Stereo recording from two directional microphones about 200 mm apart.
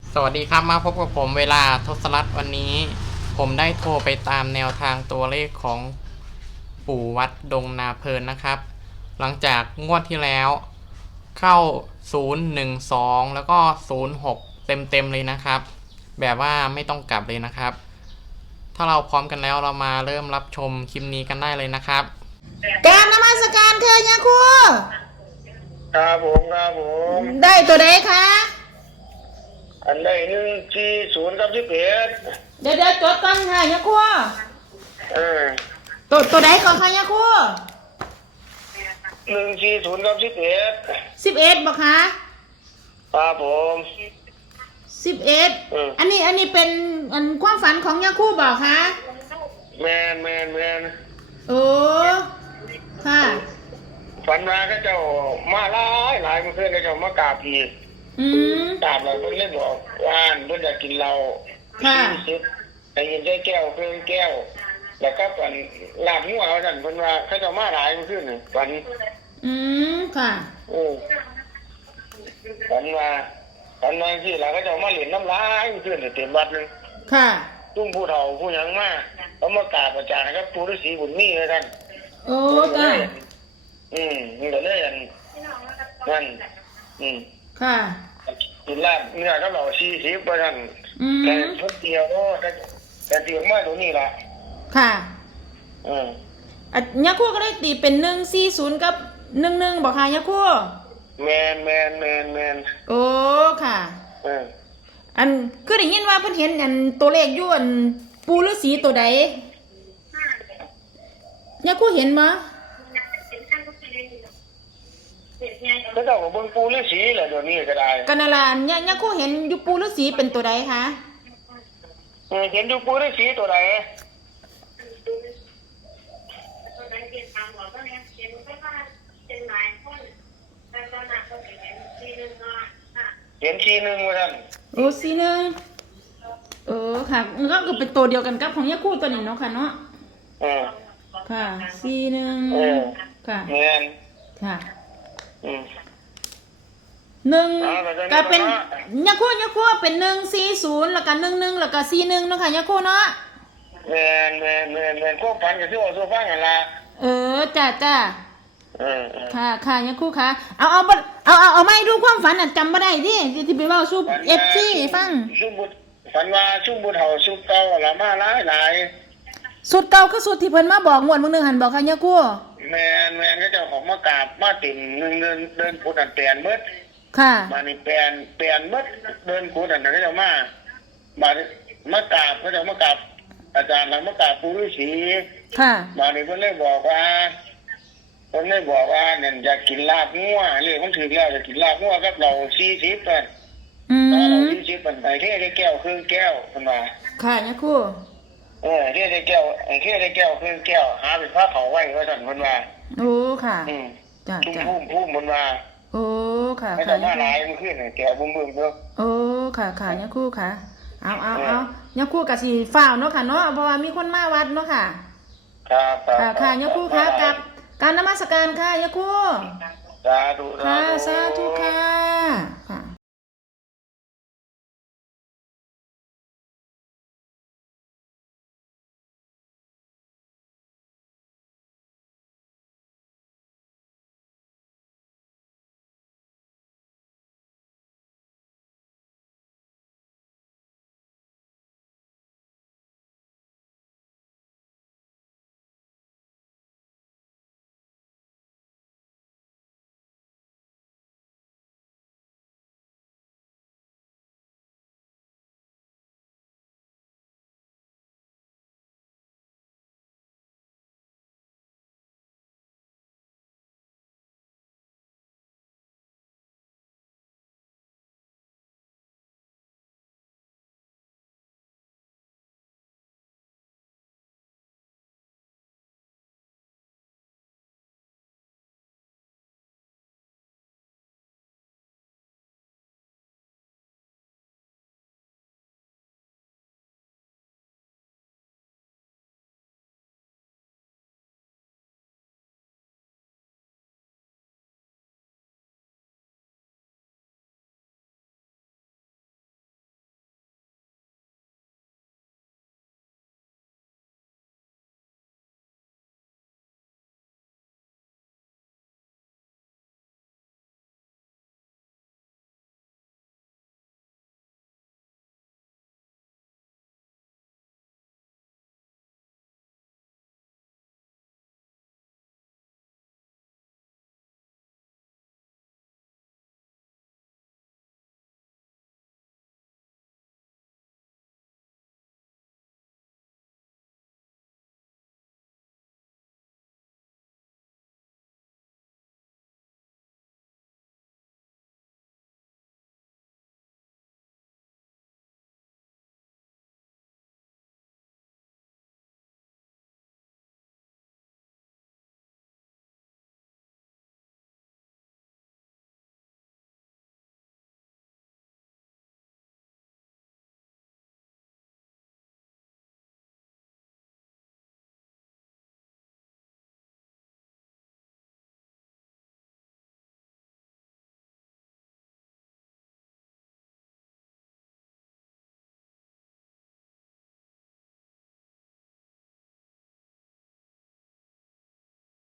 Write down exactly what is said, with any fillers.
สวัสดีครับมาพบกับผมเวลาทศรัตน์วันนี้ผมได้โทรไปตามแนวทางตัวเลขของปู่วัดดงนาเพลินนะครับหลังจากงวดที่แล้วเข้าศูนย์ หนึ่ง สองแล้วก็ศูนย์ หกเต็มๆเลยนะครับแบบว่าไม่ต้องกลับเลยนะครับถ้าเราพร้อมกันแล้วเรามาเริ่มรับชมคลิปนี้กันได้เลยนะครับกราบนมัสการค่ะยาคูครับผมครับผมได้ตัวใดคะอันได้หนึ่งสี่ศูนย์กับสิบเอ็ดเดี๋ยวเดี๋ยวจดกันค่ะยาคูเออตัวตัวใดก่อนค่ะยาคูหนึ่งสี่ศูนย์กับสิบเอ็ดสิบเอ็ดบอกคะครับผมสิบเอ็ดอันนี้อันนี้เป็นอันความฝันของยาคูบอกคะแมนแมนแมนโอ้ค่ะฝันมาก็เจ้ามาหลายหลายเมื่อคืนก็เจ้ามากราบอีกอืมกราบเราเพิ่งเล่นบอกว่านเพิ่งอยากกินเราค่ะไอ้ยินได้แก้วเพิ่งแก้วแล้วก็ฝันลาบหัวเอาสั่นเพิ่นว่าเขาเจ้ามาหลายเมื่อคืนนี่ฝันอืมค่ะโอ้ฝันว่าฝันว่าที่เราก็เจ้ามาเหรียญน้ำลายเมื่อคืนเต็มวัดนึงค่ะตุ้มผู้เฒ่าผู้หยังมาเขามากราบอาจารย์นะครับปู่ฤาษีบุญมีเลยท่านโอ้จ้าอืมนี่ก็เลยอันนั่นอืมค่ะกินลาบเนื้อก็เราสี่สิบไปท่านแต่ทุกเดียวโอ้แต่แต่เดียวมาตัวนี้ละค่ะอืมอ่ะยาคูก็ได้ตีเป็นหนึ่งสี่ศูนย์กับหนึ่งหนึ่งบอกค่ะยาคูแมนแมนแมนแมนโอ้ค่ะอืมอันคือได้ยินว่าเพิ่นเห็นอันตัวเลขอยู่อันปู่ฤาษีตัวใดยาคูเห็นมั้ยก็ต้องบอกปู่ฤาษีแหละเดี๋ยวนี้ก็ได้กันนั่นล่ะยายาคูเห็นอยู่ปู่ฤาษีเป็นตัวใดคะเออเห็นอยู่ปู่ฤาษีตัวใดเห็นสี่หนึ่งว่าท่านโอ้สี่หนึ่งเออค่ะก็คือเป็นตัวเดียวกันกับของยาคูตัวนี้เนาะค่ะเนาะเออค่ะสี่หนึ่งค่ะเงินค่ะอืมหนึ่งก็เป็นยาคูยาคูเป็นหนึ่งสี่ศูนย์แล้วก็หนึ่งหนึ่งแล้วก็สี่หนึ่งเนาะค่ะยาคูเนาะเงินเงินเงินเงินพวกพันกับที่ว่าโซฟากันละเออจ้าจ้าเออค่ะค่ะยาคูค่ะเอาเอาเอาเอาเอาไม่ดูความฝันอ่ะจำไม่ได้ที่ที่ไปว่าซุปเอฟซีฟังซุปบุตรฝันว่าซุปบุตรเห่าซุปเก่าละมาหลายหลายสุดเก่าคือสุดที่เพิ่นมาบอกงวดมื้อนึงหันบอกค่ะยาคูแม่นแม่นก็เจ้าของมากราบมาติ่มเดินเดินเดินกูดันแปลนมืดค่ะมานี่แปลนแปลนมืดเดินกูดันก็เจ้ามามา มากราบก็เจ้ามากราบอาจารย์หลังมากราบปู่ฤาษีค่ะมานี่เพิ่นเลยบอกว่าเพิ่นเลยบอกว่าเนี่ยอยากกินลาบงัวเรียกมันถึงแล้วอยากกินลาบงัวกับเราสี่สิบกันอืมเราสี่สิบมันไปเท่แก้วครึ่งแก้วเพิ่นว่าค่ะนะครู เออเรียกได้แก้วไอ้เรียกได้แก้วคือแก้วหาเป็นผ้าเขาไว้ก็สั่นคนว่าโอ้ค่ะอืมจ้าจ้าพุ่มพุ่มคนว่าโอ้ค่ะค่ะไม่ต้องมาหลายมันขึ้นแก้วบุ้มบุ้มเนาะโอ้ค่ะค่ะยักคู่ค่ะเอาเอาเอายักคู่กับสีฝ้าเนาะค่ะเนาะเพราะว่ามีคนมาวัดเนาะค่ะครับค่ะค่ะยักคู่ค่ะกับการนมัสการค่ะยักคู่สาธุค่ะสาธุค่ะค่ะ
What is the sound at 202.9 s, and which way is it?
A woman's voice, 15° right (ahead or behind).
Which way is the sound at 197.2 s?
20° right (ahead or behind).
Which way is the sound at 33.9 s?
Centre (ahead or behind).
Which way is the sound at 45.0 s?
15° right (ahead or behind).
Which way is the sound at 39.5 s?
35° right (ahead or behind).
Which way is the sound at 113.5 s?
35° right (ahead or behind).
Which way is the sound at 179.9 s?
15° right (ahead or behind).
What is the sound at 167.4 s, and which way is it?
A woman's voice, 10° right (ahead or behind).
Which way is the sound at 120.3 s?
10° right (ahead or behind).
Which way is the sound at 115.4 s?
35° right (ahead or behind).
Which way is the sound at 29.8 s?
30° right (ahead or behind).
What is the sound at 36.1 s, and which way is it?
Speech, 10° right (ahead or behind).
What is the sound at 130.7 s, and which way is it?
Vehicle, 35° right (ahead or behind).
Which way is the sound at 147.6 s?
10° right (ahead or behind).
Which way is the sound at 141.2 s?
10° right (ahead or behind).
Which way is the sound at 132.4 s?
35° right (ahead or behind).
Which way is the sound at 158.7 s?
35° right (ahead or behind).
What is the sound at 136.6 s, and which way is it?
A woman's voice, 10° right (ahead or behind).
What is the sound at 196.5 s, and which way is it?
Speech, 35° right (ahead or behind).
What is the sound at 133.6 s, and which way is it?
A woman's voice, 10° right (ahead or behind).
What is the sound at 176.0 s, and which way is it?
A woman's voice, 10° right (ahead or behind).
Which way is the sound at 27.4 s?
15° right (ahead or behind).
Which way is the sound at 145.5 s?
35° right (ahead or behind).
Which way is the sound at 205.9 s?
15° right (ahead or behind).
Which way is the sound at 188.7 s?
10° right (ahead or behind).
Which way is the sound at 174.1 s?
15° right (ahead or behind).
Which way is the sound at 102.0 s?
35° right (ahead or behind).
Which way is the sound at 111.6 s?
25° right (ahead or behind).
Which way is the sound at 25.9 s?
10° right (ahead or behind).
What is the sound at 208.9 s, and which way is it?
A woman's voice, 15° right (ahead or behind).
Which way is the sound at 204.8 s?
35° right (ahead or behind).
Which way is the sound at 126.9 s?
35° right (ahead or behind).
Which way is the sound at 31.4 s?
5° left (ahead or behind).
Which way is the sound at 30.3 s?
30° right (ahead or behind).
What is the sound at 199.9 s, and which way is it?
A woman's voice, 10° right (ahead or behind).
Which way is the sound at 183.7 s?
10° right (ahead or behind).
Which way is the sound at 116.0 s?
10° right (ahead or behind).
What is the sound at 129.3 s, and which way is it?
A woman's voice, 35° right (ahead or behind).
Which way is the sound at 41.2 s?
15° right (ahead or behind).